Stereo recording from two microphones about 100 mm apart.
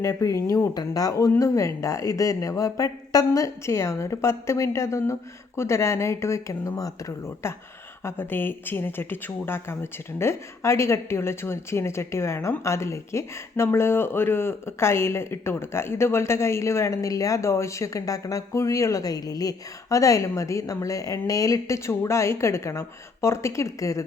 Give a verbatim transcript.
പിന്നെ പിഴിഞ്ഞു കൂട്ടണ്ട, ഒന്നും വേണ്ട. ഇത് തന്നെ പെട്ടെന്ന് ചെയ്യാവുന്ന ഒരു പത്ത് മിനിറ്റ് അതൊന്ന് കുതിരാനായിട്ട് വെക്കണമെന്ന് മാത്രമേ ഉള്ളൂ കേട്ടോ. അപ്പോൾ ദേ ചീനച്ചട്ടി ചൂടാക്കാൻ വെച്ചിട്ടുണ്ട്. അടി കട്ടിയുള്ള ചൂ ചീനച്ചട്ടി വേണം. അതിലേക്ക് നമ്മൾ ഒരു കയ്യിൽ ഇട്ട് കൊടുക്കുക. ഇതുപോലത്തെ കയ്യിൽ വേണമെന്നില്ല, ദോശയൊക്കെ ഉണ്ടാക്കണ കുഴിയുള്ള കയ്യിലില്ലേ, അതായാലും മതി. നമ്മൾ എണ്ണയിലിട്ട് ചൂടായി കെടുക്കണം, പുറത്തേക്ക് എടുക്കരുത്.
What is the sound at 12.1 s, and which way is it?
Speech, 25° left (ahead or behind).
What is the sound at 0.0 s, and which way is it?
Speech, 30° left (ahead or behind).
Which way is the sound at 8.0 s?
20° left (ahead or behind).